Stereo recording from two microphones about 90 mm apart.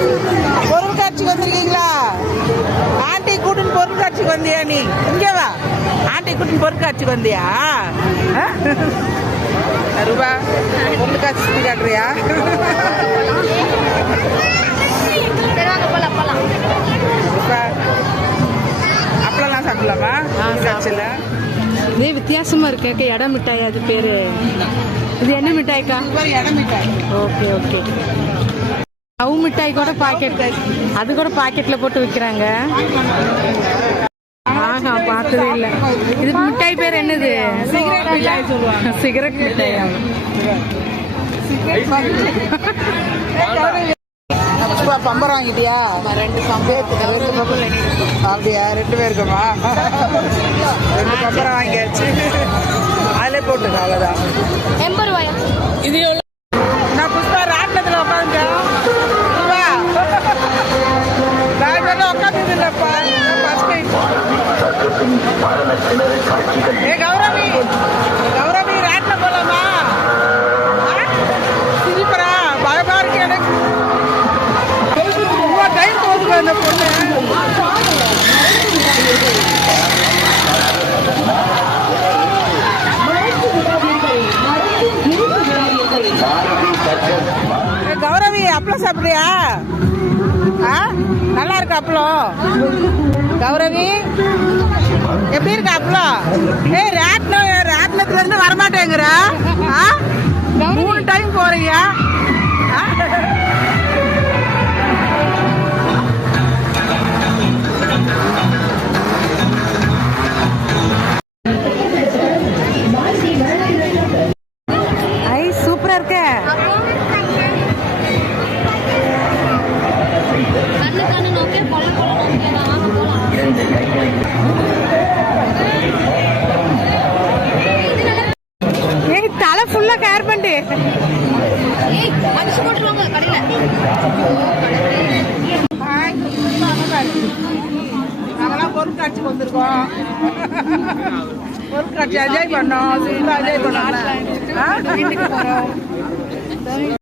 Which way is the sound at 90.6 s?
15° right (ahead or behind).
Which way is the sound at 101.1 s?
15° right (ahead or behind).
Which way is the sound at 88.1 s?
25° right (ahead or behind).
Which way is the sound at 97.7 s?
35° right (ahead or behind).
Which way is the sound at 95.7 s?
10° right (ahead or behind).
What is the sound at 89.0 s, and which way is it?
Speech, 25° right (ahead or behind).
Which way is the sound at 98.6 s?
5° right (ahead or behind).